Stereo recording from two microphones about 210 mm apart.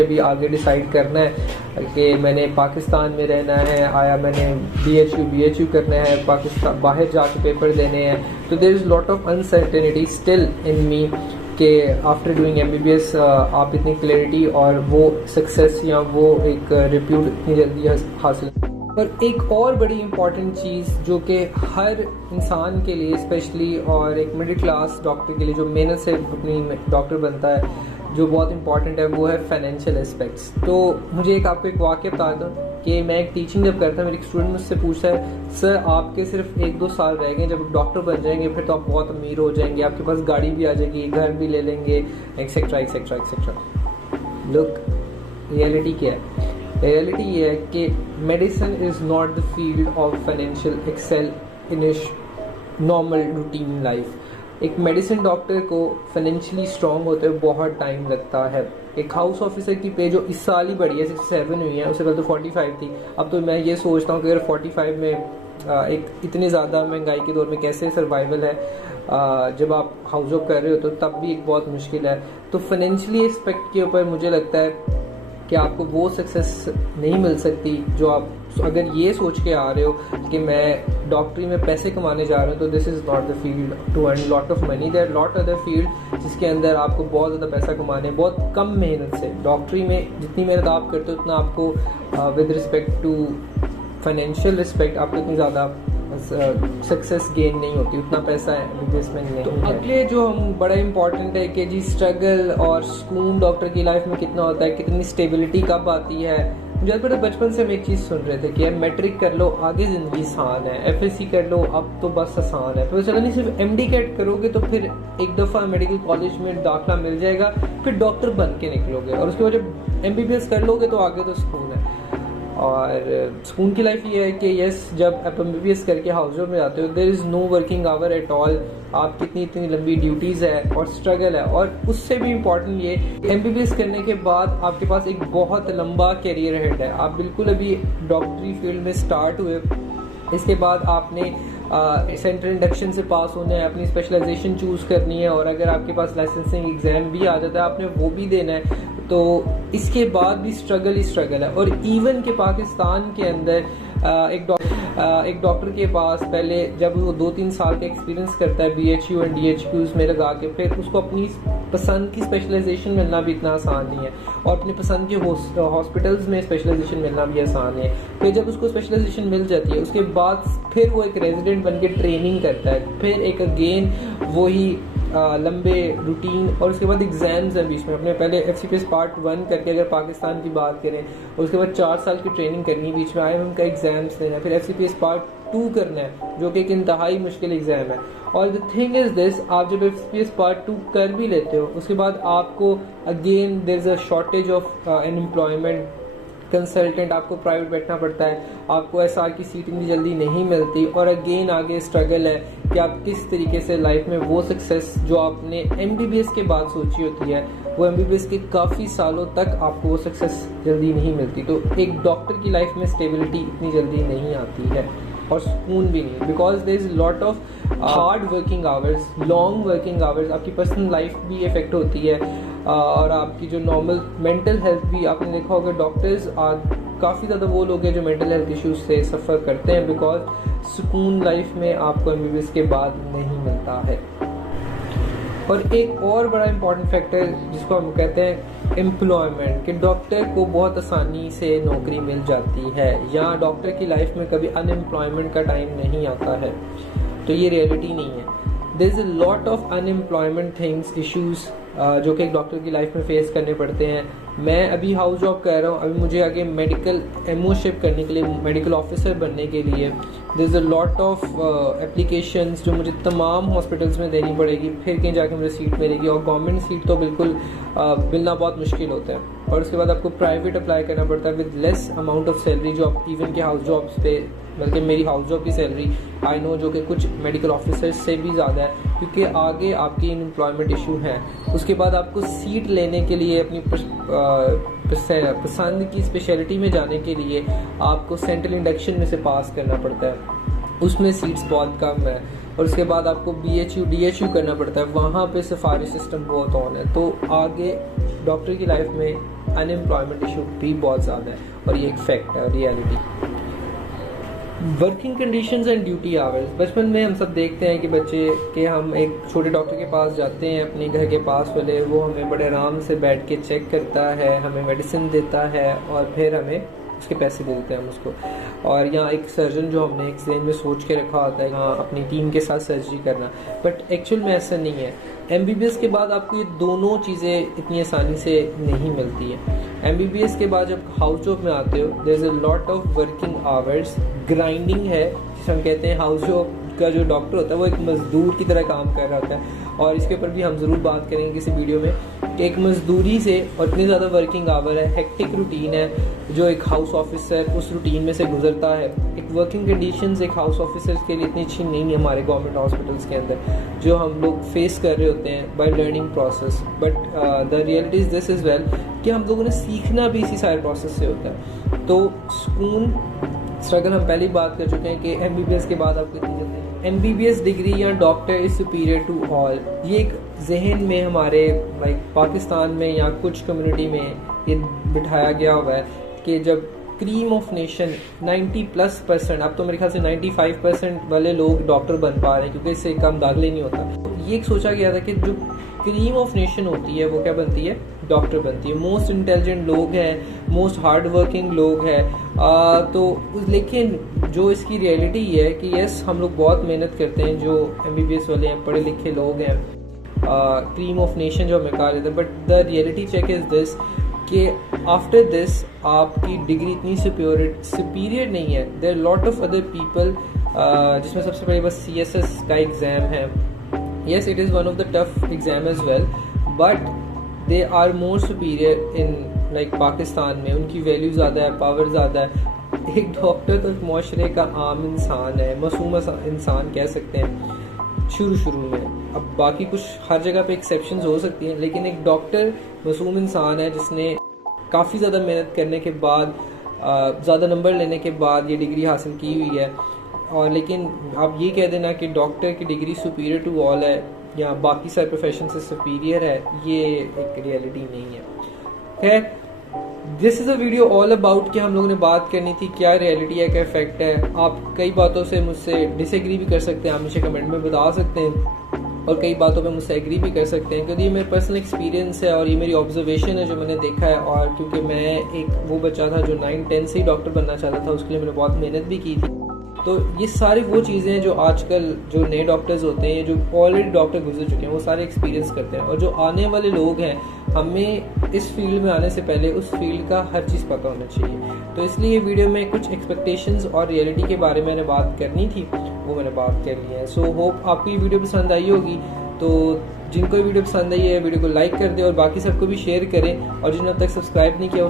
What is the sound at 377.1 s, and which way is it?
A man's voice, 30° right (ahead or behind).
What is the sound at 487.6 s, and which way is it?
Speech, 30° right (ahead or behind).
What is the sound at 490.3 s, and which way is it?
Speech, 30° right (ahead or behind).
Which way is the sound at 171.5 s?
25° right (ahead or behind).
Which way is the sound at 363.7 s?
30° right (ahead or behind).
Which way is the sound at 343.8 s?
30° right (ahead or behind).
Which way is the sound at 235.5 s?
25° right (ahead or behind).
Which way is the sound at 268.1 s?
30° right (ahead or behind).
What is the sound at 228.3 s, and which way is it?
Speech, 25° right (ahead or behind).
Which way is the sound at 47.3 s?
20° right (ahead or behind).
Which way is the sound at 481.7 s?
30° right (ahead or behind).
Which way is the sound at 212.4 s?
25° right (ahead or behind).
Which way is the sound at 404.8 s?
30° right (ahead or behind).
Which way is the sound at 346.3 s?
30° right (ahead or behind).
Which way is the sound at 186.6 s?
30° right (ahead or behind).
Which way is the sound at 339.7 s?
30° right (ahead or behind).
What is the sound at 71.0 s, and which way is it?
Speech, 25° right (ahead or behind).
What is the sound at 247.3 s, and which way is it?
Speech, 30° right (ahead or behind).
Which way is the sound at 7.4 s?
25° right (ahead or behind).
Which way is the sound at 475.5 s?
30° right (ahead or behind).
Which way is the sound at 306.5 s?
30° right (ahead or behind).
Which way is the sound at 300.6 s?
30° right (ahead or behind).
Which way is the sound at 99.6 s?
25° right (ahead or behind).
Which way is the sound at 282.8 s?
30° right (ahead or behind).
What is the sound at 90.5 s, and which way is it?
Speech, 30° right (ahead or behind).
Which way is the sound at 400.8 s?
30° right (ahead or behind).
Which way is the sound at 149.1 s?
25° right (ahead or behind).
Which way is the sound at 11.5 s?
20° right (ahead or behind).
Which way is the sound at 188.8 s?
25° right (ahead or behind).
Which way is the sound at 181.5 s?
25° right (ahead or behind).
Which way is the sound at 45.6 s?
25° right (ahead or behind).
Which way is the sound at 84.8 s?
20° right (ahead or behind).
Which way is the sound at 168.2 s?
30° right (ahead or behind).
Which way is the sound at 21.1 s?
25° right (ahead or behind).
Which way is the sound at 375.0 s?
30° right (ahead or behind).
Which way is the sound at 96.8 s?
20° right (ahead or behind).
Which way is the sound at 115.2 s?
30° right (ahead or behind).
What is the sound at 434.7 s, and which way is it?
Speech, 30° right (ahead or behind).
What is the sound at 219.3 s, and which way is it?
Speech, 25° right (ahead or behind).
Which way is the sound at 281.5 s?
30° right (ahead or behind).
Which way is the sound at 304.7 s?
30° right (ahead or behind).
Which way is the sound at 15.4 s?
25° right (ahead or behind).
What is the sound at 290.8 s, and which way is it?
Speech, 30° right (ahead or behind).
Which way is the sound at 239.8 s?
30° right (ahead or behind).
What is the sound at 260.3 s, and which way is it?
Speech, 30° right (ahead or behind).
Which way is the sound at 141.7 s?
30° right (ahead or behind).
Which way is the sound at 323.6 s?
30° right (ahead or behind).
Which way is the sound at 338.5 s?
30° right (ahead or behind).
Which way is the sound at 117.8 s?
25° right (ahead or behind).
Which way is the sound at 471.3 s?
30° right (ahead or behind).